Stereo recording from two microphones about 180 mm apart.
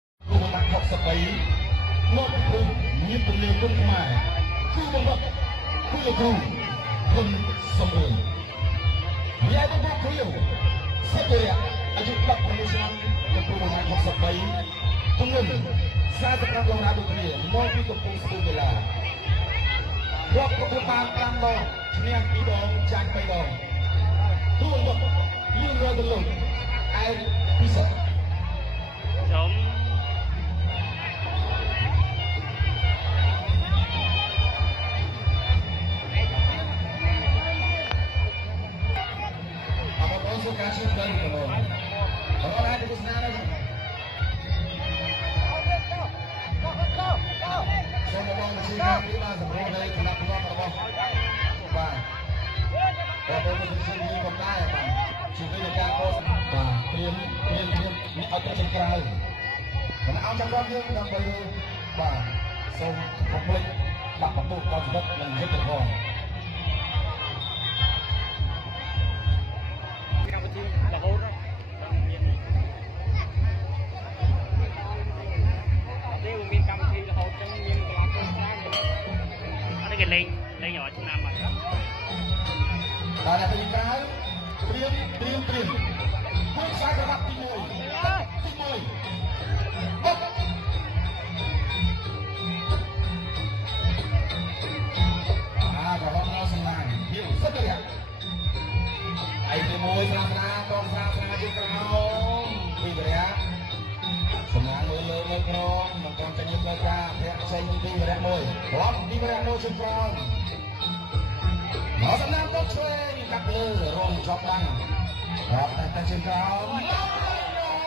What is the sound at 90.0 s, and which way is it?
Music, 65° right (ahead or behind).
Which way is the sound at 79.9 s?
Centre (ahead or behind).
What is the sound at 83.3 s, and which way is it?
Speech, 65° right (ahead or behind).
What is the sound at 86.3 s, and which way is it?
Music, 65° right (ahead or behind).